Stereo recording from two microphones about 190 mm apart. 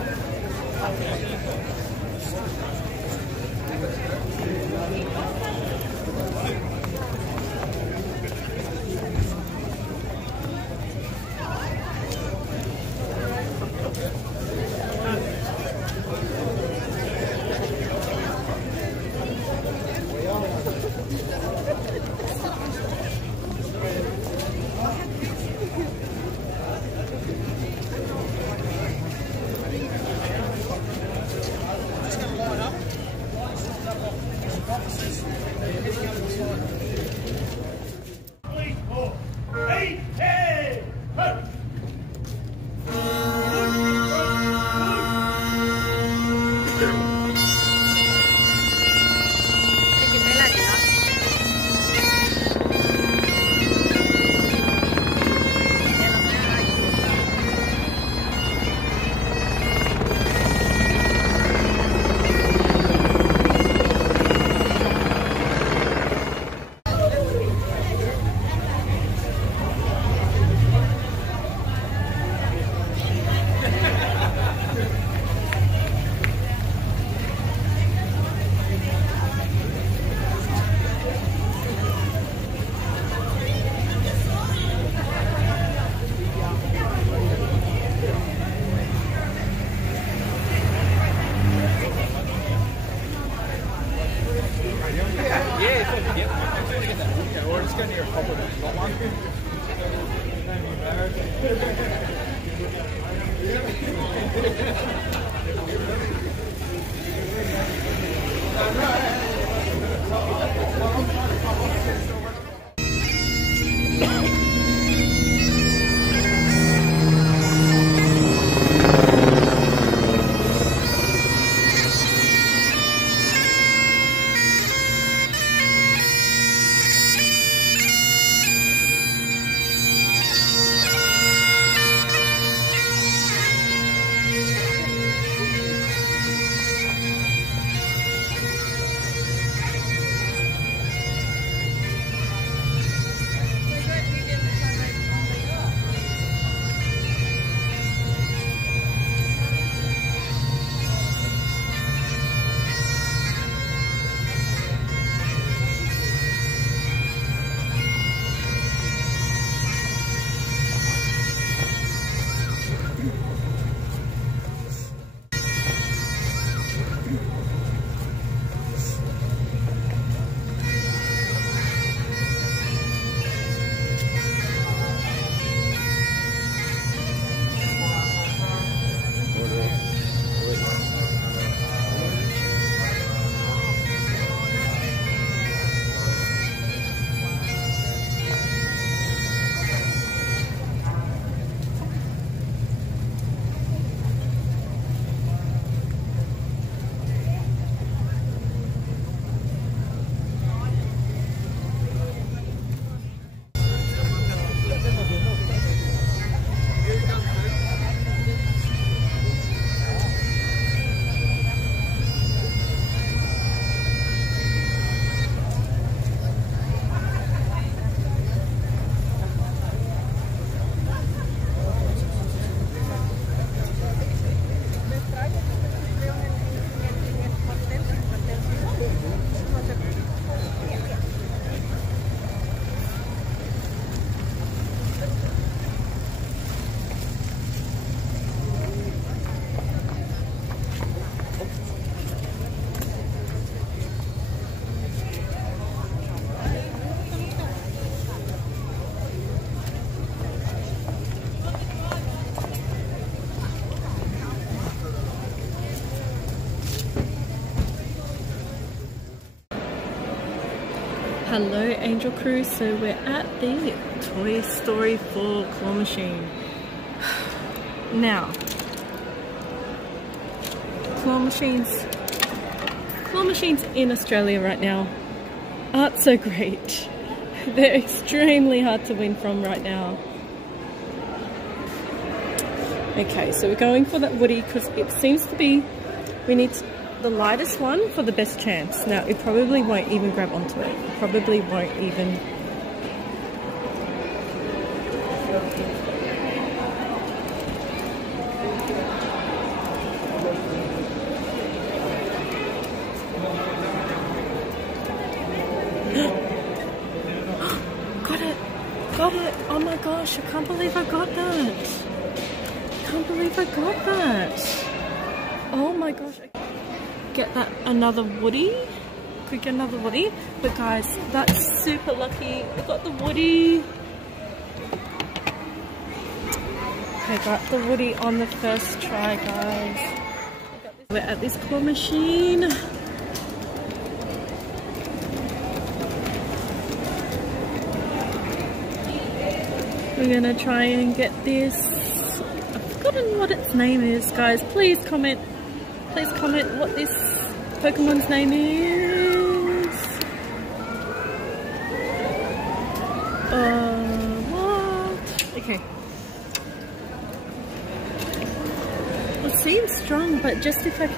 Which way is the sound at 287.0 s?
15° right (ahead or behind).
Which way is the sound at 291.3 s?
15° right (ahead or behind).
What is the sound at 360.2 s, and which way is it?
Speech, 5° right (ahead or behind).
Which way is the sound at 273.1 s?
5° right (ahead or behind).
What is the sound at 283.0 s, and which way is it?
A woman's voice, 15° right (ahead or behind).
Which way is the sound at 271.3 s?
15° right (ahead or behind).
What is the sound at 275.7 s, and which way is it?
A woman's voice, 5° right (ahead or behind).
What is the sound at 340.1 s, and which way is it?
Speech, 5° right (ahead or behind).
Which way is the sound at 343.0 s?
5° right (ahead or behind).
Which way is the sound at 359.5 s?
20° right (ahead or behind).